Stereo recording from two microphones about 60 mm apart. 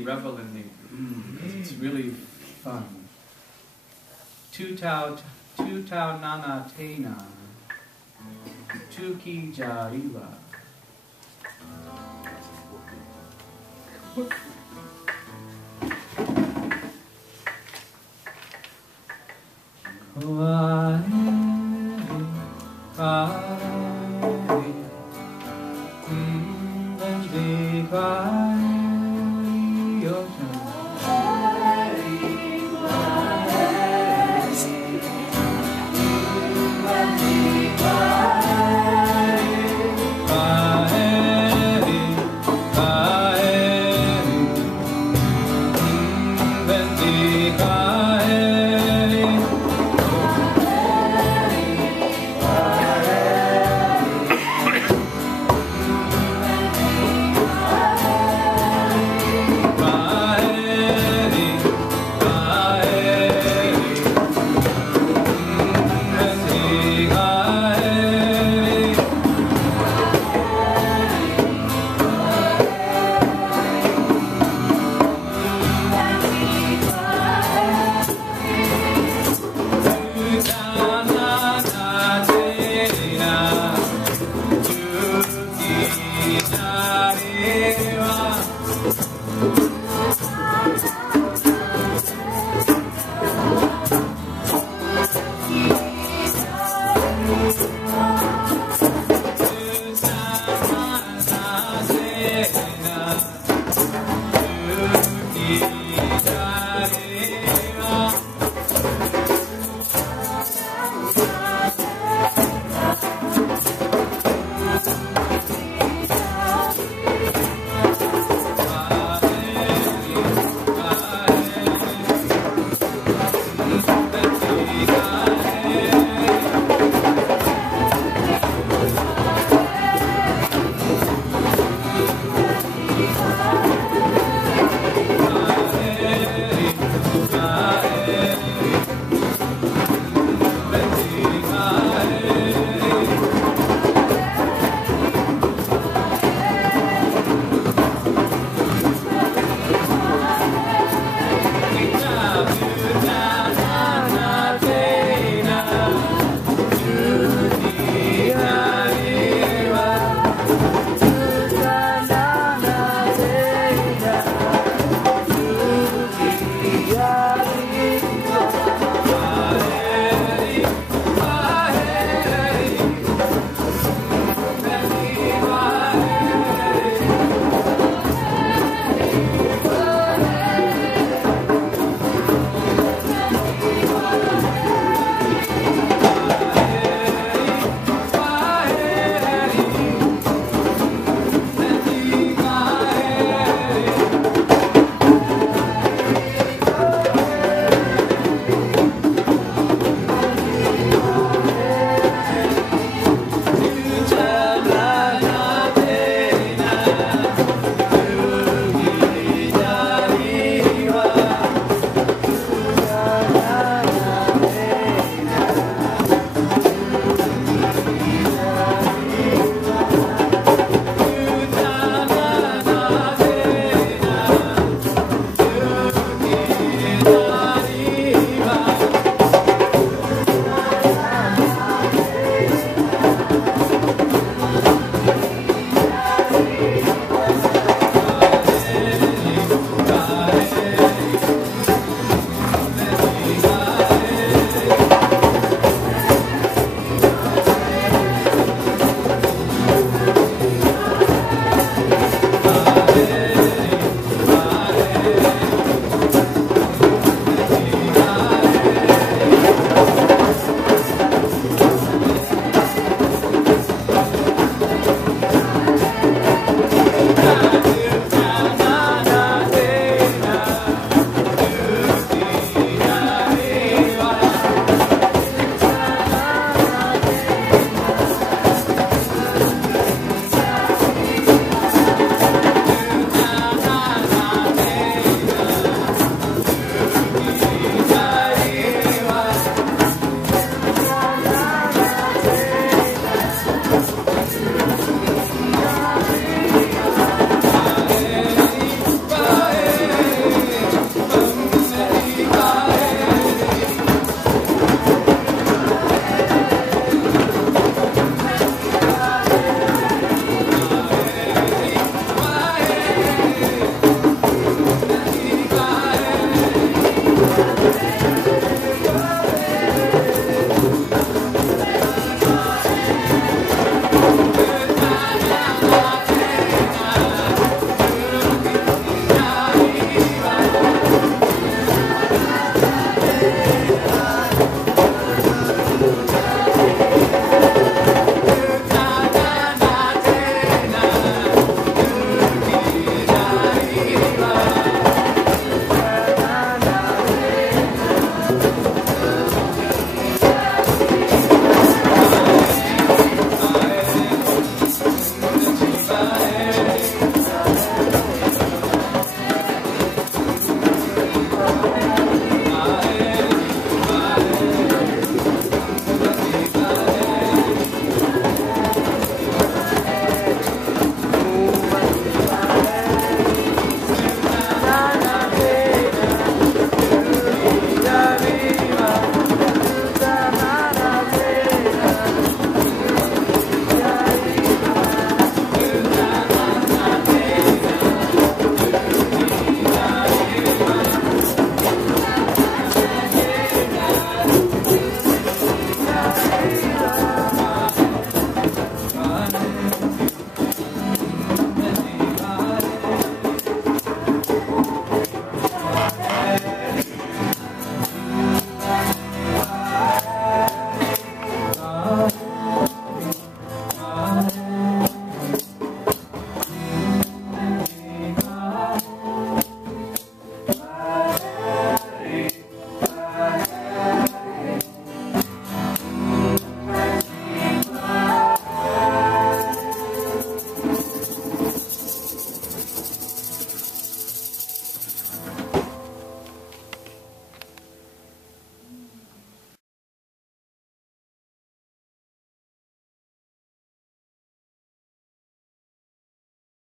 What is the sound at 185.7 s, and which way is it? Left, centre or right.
Music, centre.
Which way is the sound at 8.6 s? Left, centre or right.
Centre.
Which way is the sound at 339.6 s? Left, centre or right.
Centre.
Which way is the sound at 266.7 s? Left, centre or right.
Centre.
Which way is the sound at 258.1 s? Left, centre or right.
Centre.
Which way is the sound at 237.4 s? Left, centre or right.
Centre.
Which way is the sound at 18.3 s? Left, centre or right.
Centre.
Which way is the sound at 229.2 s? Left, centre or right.
Centre.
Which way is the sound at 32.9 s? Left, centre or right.
Centre.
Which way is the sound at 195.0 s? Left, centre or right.
Right.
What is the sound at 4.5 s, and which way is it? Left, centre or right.
Speech, centre.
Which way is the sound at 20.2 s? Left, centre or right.
Centre.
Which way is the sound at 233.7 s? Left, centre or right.
Right.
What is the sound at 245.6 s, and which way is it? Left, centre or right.
Music, centre.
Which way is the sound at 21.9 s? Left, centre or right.
Centre.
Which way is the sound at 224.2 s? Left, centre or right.
Centre.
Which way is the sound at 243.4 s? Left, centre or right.
Centre.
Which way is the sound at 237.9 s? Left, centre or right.
Right.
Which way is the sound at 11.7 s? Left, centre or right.
Centre.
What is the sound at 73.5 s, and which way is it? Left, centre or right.
Music, centre.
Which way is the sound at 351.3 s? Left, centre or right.
Centre.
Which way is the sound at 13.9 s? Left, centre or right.
Centre.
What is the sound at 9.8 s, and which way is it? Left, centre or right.
Speech, centre.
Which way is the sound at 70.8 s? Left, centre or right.
Centre.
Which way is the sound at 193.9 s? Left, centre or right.
Centre.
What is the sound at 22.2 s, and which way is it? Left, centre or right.
Music, centre.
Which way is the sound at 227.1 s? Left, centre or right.
Centre.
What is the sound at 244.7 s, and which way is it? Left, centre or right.
Music, right.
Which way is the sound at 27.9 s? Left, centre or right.
Centre.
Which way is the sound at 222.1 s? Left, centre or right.
Centre.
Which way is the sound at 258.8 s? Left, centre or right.
Right.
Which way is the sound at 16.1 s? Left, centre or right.
Centre.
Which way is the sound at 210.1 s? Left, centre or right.
Right.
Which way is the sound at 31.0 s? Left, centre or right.
Centre.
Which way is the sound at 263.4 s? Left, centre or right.
Centre.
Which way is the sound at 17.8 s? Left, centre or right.
Right.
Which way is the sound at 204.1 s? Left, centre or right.
Centre.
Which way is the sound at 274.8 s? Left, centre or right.
Centre.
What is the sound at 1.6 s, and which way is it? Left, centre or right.
Speech, centre.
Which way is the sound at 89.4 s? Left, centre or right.
Centre.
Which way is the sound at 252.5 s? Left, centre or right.
Centre.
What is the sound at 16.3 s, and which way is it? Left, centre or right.
Cupboard open or close, centre.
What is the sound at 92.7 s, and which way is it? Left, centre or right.
Music, right.